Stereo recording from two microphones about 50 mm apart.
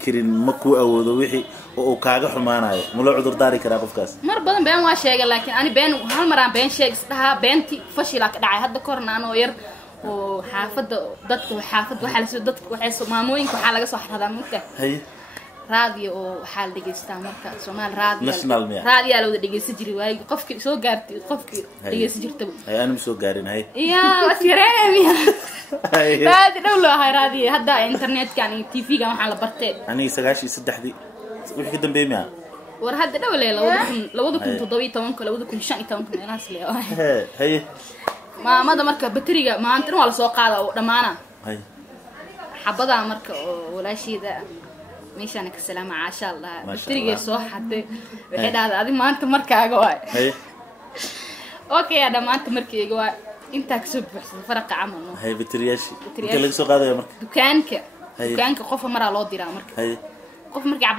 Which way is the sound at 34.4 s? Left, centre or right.
Left.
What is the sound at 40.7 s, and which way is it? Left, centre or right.
Speech, left.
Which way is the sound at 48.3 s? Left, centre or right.
Left.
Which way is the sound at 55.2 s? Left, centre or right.
Left.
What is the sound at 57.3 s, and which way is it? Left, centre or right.
A woman's voice, left.